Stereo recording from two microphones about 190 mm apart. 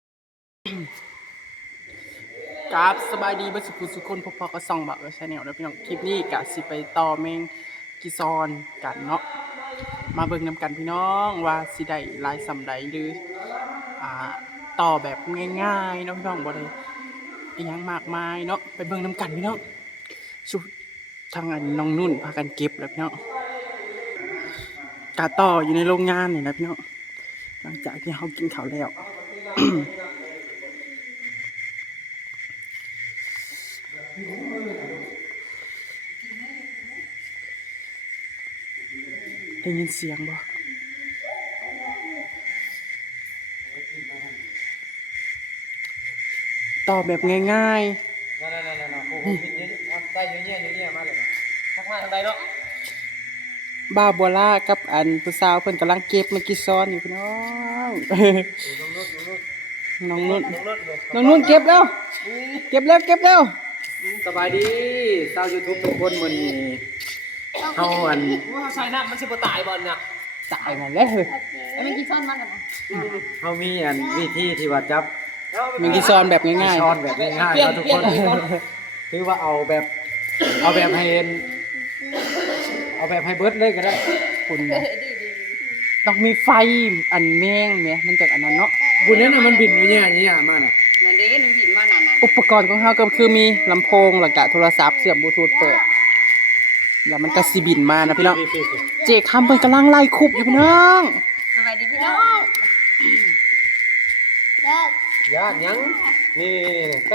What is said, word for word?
กราฟสบายดีบัสกุสุคนพบพอก็ส่องบักกับชาแนลแล้วพี่น้องคลิปนี้กะสิไปต่อเมงกิซอนกันเนาะมาเบิ่งนำกันพี่น้องว่าสิได้ลายสำใดหรืออ่าต่อแบบง่ายๆเนาะพี่น้องบ่ได้อีหยังมากมายเนาะไปเบิ่งนำกันพี่น้องสุดทางอันน้องนุ่นพากันเก็บแล้วพี่น้องกะต่ออยู่ในโรงงานนี่นะพี่น้องหลังจากที่เขากินข้าวแล้ว ได้ยินเสียงบ่ต่อแบบง่ายๆบ้าบัวล่ากับอันผู้สาวเพิ่นกำลังเก็บเมกิซอนอยู่พี่น้องน้องนุ่นน้องนุ่นเก็บแล้วเก็บแล้วเก็บแล้วสบายดีชาว YouTube ทุกคนมื้อนี้เฮาอันใส่น้ำมันสิบ่ตายบ่น่ะตายนั่นแหละเฮ้ยเมกิซอนมากันนะเฮามีอันวิธีที่ว่าจับเมกิซอนแบบง่ายๆซอนแบบง่ายๆเนาะทุกคนคือว่าเอาแบบเอาแบบให้เห็นเอาแบบให้เบิดเลยก็ได้คุณต้องมีไฟอันแมงแหมมันจากอันนั้นเนาะบุญนั้นมันบินอยู่เนี่ยเนี่ยมาน่ะนั่นเด้มันบินมานั่นน่ะอุปกรณ์ของเฮาก็คือมีลำโพงแล้วก็โทรศัพท์เสียบบลูทูธเปิดแล้วมันก็สิบินมานะพี่น้องเจคำเพิ่นกำลังไล่คุบอยู่พี่น้องสวัสดีพี่น้องญาติยังนี่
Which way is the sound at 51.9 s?
5° right (ahead or behind).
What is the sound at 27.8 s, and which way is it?
Speech, 10° left (ahead or behind).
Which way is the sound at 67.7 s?
10° left (ahead or behind).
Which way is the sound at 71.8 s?
65° left (ahead or behind).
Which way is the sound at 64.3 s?
15° left (ahead or behind).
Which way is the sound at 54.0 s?
25° right (ahead or behind).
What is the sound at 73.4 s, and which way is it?
Speech, 10° left (ahead or behind).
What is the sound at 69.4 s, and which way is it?
Speech, 10° right (ahead or behind).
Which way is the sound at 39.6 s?
10° left (ahead or behind).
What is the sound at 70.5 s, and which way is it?
Speech, 30° right (ahead or behind).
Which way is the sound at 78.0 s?
35° right (ahead or behind).